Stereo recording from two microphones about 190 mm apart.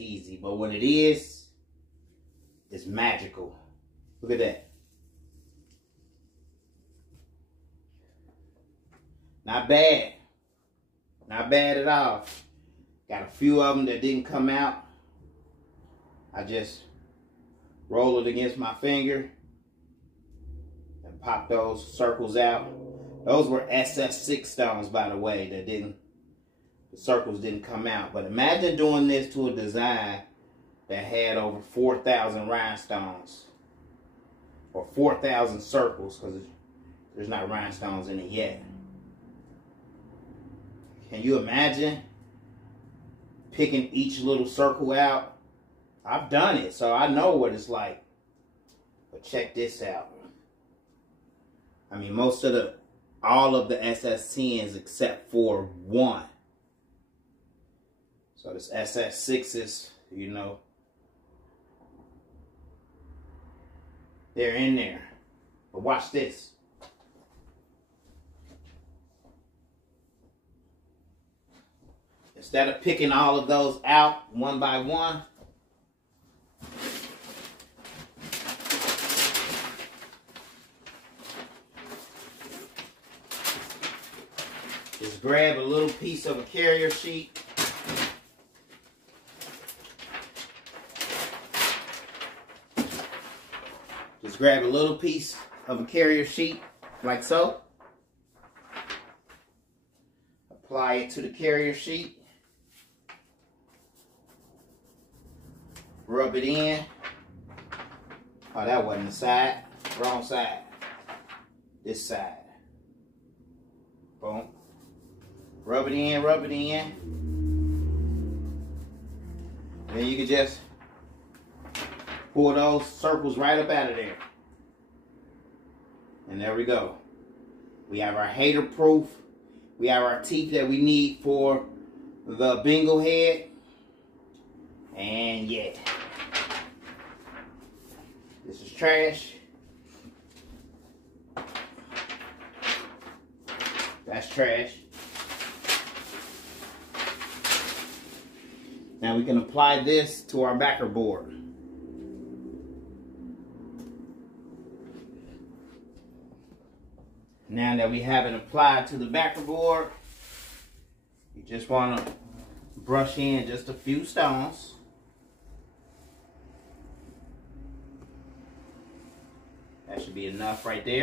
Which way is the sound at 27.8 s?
20° right (ahead or behind).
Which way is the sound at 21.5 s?
25° right (ahead or behind).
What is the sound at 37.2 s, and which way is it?
Speech, 20° right (ahead or behind).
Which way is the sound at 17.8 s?
25° right (ahead or behind).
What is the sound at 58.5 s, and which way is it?
Speech, 20° right (ahead or behind).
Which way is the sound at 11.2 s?
15° right (ahead or behind).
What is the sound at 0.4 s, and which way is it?
A man's voice, 20° right (ahead or behind).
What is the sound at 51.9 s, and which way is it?
Speech, 20° right (ahead or behind).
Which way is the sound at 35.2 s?
20° right (ahead or behind).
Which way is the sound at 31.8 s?
20° right (ahead or behind).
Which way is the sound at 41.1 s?
20° right (ahead or behind).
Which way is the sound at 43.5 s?
20° right (ahead or behind).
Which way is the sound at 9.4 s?
20° right (ahead or behind).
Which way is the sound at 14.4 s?
25° right (ahead or behind).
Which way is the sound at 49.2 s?
20° right (ahead or behind).